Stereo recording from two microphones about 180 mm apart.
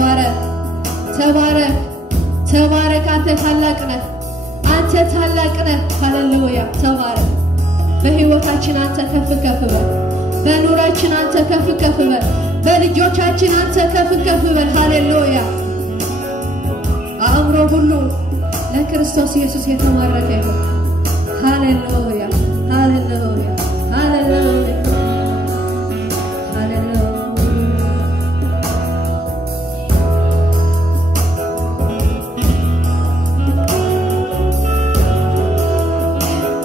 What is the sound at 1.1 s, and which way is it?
Speech, 45° right (ahead or behind).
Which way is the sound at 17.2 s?
45° right (ahead or behind).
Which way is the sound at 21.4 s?
55° right (ahead or behind).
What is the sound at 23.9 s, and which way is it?
Music, 65° right (ahead or behind).